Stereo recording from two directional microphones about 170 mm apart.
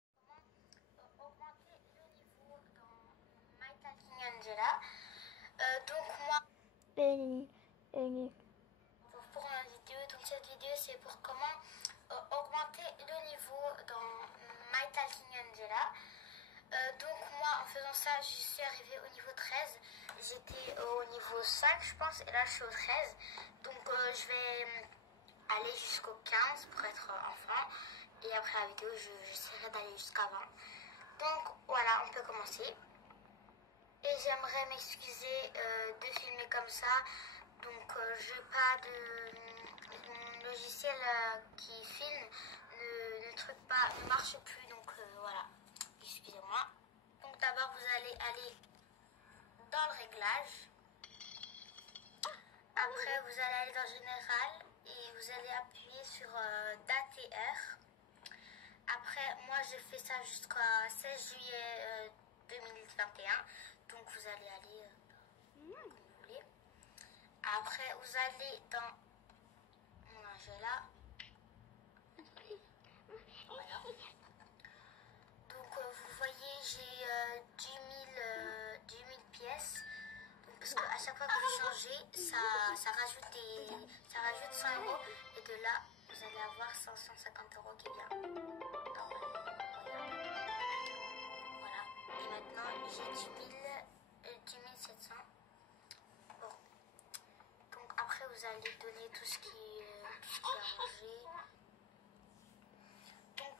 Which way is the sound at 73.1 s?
5° left (ahead or behind).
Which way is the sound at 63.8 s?
15° left (ahead or behind).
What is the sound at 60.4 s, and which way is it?
Speech, 30° left (ahead or behind).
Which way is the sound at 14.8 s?
10° left (ahead or behind).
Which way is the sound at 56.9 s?
10° left (ahead or behind).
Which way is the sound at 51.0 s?
5° left (ahead or behind).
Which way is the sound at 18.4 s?
25° left (ahead or behind).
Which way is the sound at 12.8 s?
30° left (ahead or behind).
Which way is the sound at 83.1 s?
10° left (ahead or behind).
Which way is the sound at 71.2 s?
5° left (ahead or behind).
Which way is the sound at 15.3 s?
25° left (ahead or behind).